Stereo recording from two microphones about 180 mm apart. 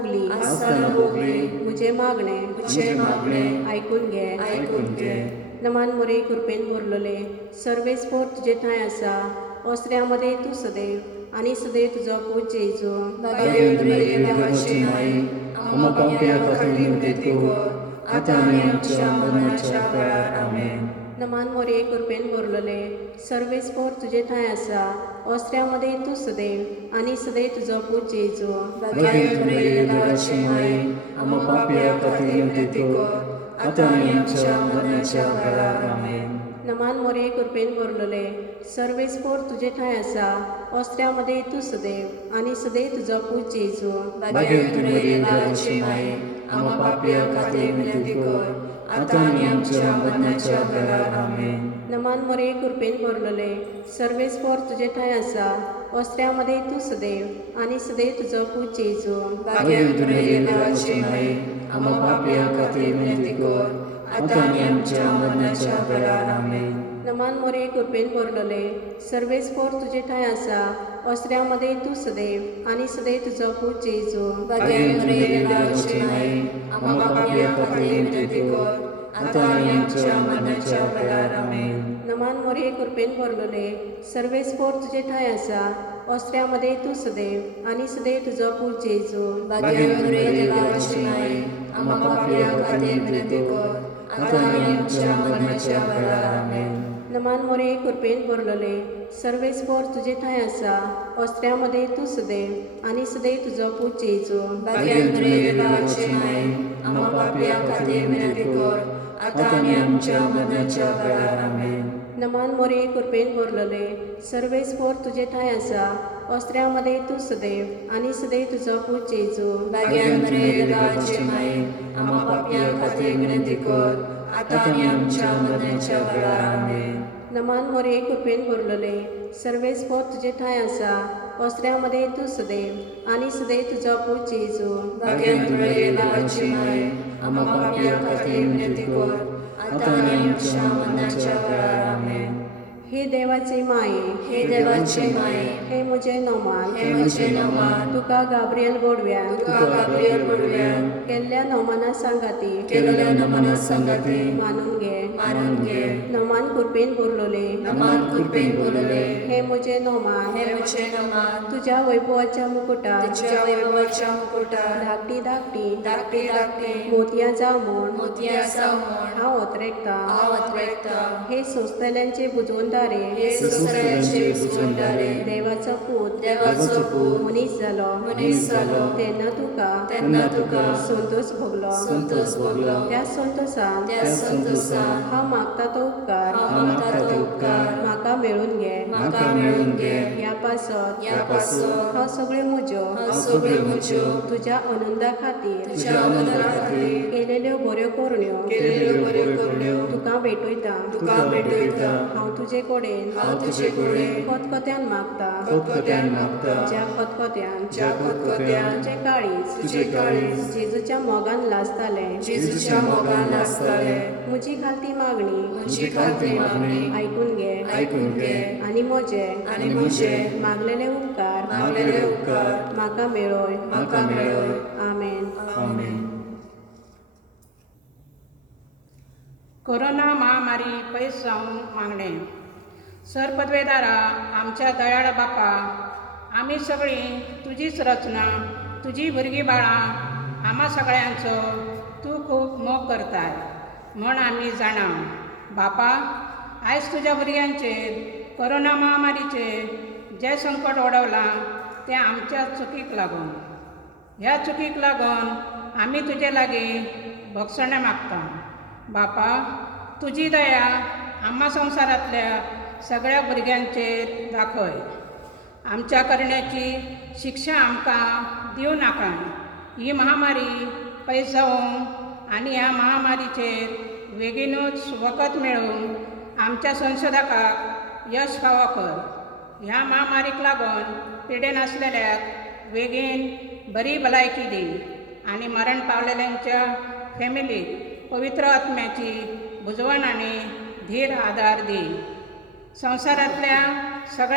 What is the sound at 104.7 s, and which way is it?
A woman's voice, 50° right (ahead or behind).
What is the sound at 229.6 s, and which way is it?
A woman's voice, 50° right (ahead or behind).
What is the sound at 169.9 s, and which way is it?
A man's voice, 50° right (ahead or behind).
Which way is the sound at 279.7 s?
50° right (ahead or behind).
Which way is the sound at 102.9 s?
50° right (ahead or behind).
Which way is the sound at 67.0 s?
50° right (ahead or behind).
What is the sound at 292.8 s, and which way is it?
Speech, 50° right (ahead or behind).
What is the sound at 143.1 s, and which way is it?
Chant, 50° right (ahead or behind).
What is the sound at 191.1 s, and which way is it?
Chant, 50° right (ahead or behind).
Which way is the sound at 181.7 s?
50° right (ahead or behind).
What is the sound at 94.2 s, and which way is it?
A woman's voice, 50° right (ahead or behind).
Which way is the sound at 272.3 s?
50° right (ahead or behind).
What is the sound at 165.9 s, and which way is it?
A man's voice, 50° right (ahead or behind).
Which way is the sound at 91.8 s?
50° right (ahead or behind).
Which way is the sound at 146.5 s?
50° right (ahead or behind).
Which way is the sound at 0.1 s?
50° right (ahead or behind).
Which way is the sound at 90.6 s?
50° right (ahead or behind).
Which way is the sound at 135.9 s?
50° right (ahead or behind).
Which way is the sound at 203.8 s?
50° right (ahead or behind).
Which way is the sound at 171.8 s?
50° right (ahead or behind).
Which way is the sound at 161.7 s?
50° right (ahead or behind).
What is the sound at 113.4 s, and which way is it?
A capella, 50° right (ahead or behind).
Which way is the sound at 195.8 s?
50° right (ahead or behind).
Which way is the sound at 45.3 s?
50° right (ahead or behind).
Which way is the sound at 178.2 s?
50° right (ahead or behind).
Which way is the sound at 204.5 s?
50° right (ahead or behind).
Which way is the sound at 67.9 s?
50° right (ahead or behind).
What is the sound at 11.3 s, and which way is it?
A woman's voice, 50° right (ahead or behind).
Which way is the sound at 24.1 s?
50° right (ahead or behind).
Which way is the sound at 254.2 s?
50° right (ahead or behind).